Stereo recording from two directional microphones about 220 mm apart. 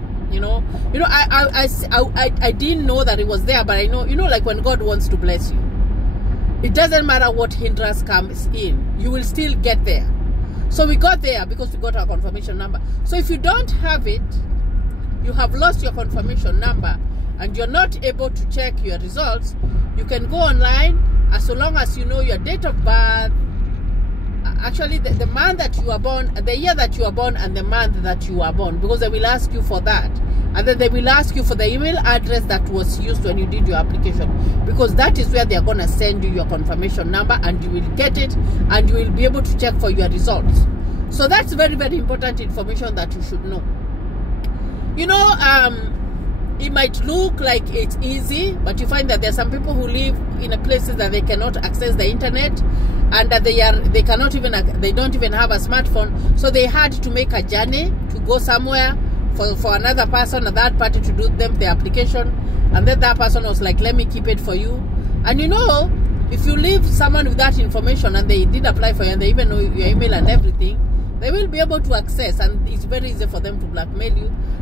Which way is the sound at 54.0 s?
15° left (ahead or behind).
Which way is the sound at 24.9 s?
15° left (ahead or behind).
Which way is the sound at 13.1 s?
15° left (ahead or behind).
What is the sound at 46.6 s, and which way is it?
Speech, 20° left (ahead or behind).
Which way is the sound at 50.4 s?
20° left (ahead or behind).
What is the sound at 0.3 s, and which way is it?
Speech, 20° left (ahead or behind).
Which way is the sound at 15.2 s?
20° left (ahead or behind).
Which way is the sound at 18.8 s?
20° left (ahead or behind).